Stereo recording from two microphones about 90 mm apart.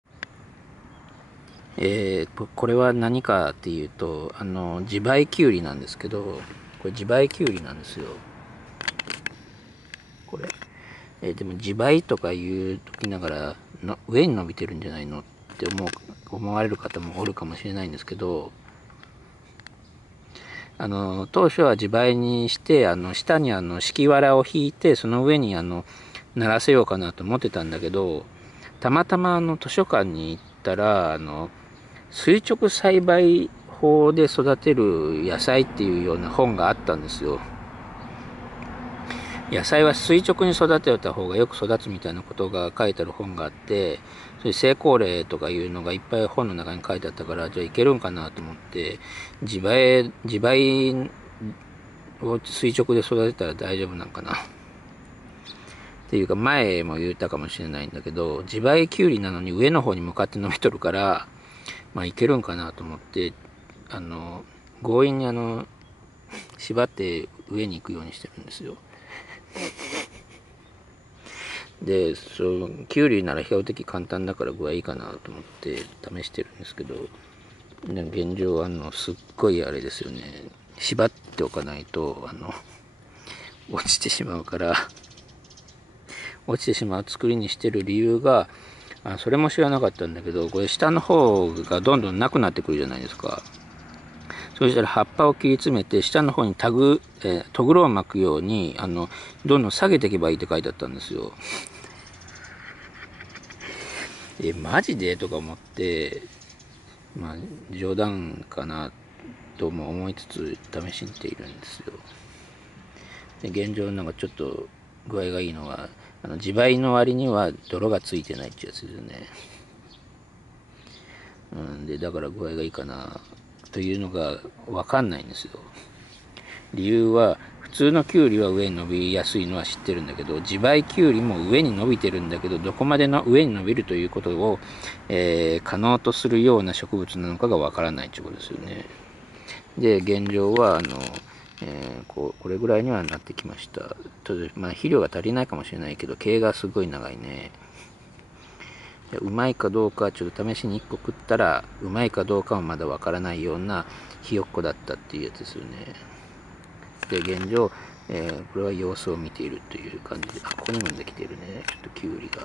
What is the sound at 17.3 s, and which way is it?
Speech, centre (ahead or behind).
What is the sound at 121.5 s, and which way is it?
Speech, 5° right (ahead or behind).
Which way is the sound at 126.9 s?
Centre (ahead or behind).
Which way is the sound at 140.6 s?
15° right (ahead or behind).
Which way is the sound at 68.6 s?
5° right (ahead or behind).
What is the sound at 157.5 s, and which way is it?
Speech, 10° right (ahead or behind).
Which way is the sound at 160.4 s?
15° right (ahead or behind).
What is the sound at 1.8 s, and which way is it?
Speech, centre (ahead or behind).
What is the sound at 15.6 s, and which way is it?
Speech, 15° right (ahead or behind).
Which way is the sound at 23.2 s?
Centre (ahead or behind).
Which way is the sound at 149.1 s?
5° right (ahead or behind).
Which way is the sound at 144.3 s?
5° right (ahead or behind).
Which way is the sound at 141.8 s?
5° right (ahead or behind).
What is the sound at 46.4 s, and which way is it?
Speech, 5° left (ahead or behind).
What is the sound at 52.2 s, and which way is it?
Speech, centre (ahead or behind).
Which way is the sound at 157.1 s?
20° right (ahead or behind).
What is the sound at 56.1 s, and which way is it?
Speech, centre (ahead or behind).